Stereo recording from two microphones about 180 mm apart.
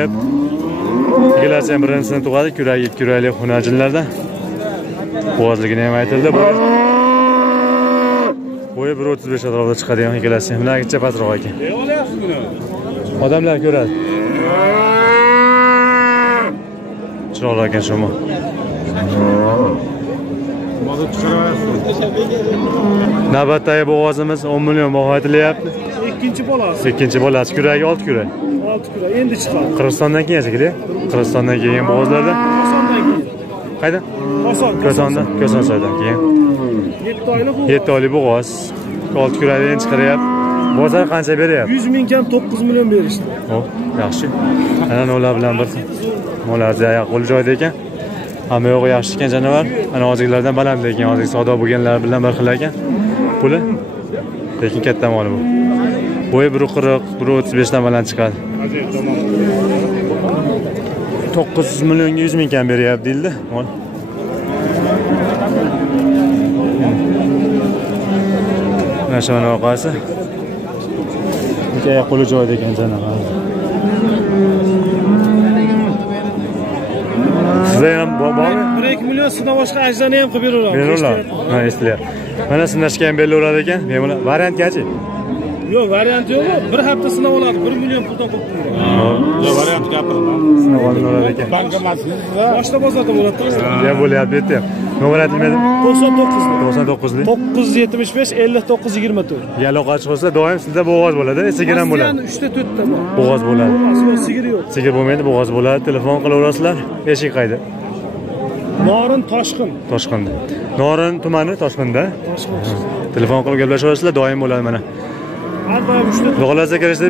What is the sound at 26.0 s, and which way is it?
Speech, 55° right (ahead or behind).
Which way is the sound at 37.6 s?
Centre (ahead or behind).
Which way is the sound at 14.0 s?
70° right (ahead or behind).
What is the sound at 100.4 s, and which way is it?
Speech, centre (ahead or behind).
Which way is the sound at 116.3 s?
Centre (ahead or behind).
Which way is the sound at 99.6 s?
30° left (ahead or behind).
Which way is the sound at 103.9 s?
65° right (ahead or behind).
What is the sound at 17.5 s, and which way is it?
Speech, 5° right (ahead or behind).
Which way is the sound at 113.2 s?
Centre (ahead or behind).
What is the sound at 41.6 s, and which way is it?
Speech, 60° right (ahead or behind).